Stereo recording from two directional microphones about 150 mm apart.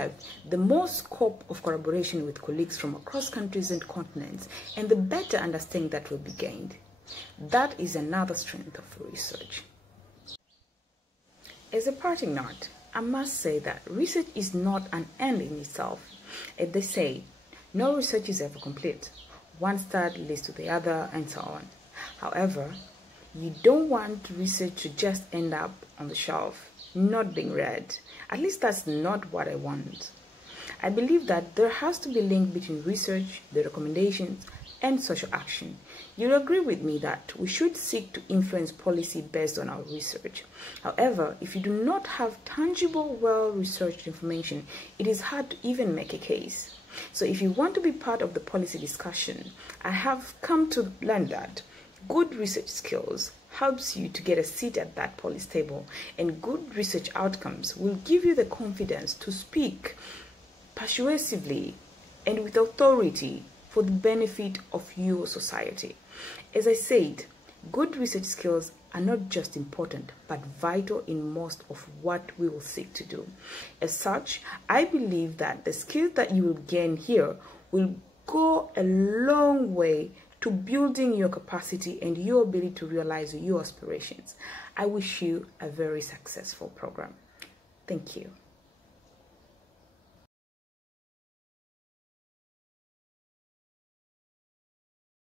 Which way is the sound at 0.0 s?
10° right (ahead or behind).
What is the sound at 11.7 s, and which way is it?
A woman's voice, 15° right (ahead or behind).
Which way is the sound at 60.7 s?
10° right (ahead or behind).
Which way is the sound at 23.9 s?
15° right (ahead or behind).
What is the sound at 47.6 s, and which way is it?
Speech, 10° right (ahead or behind).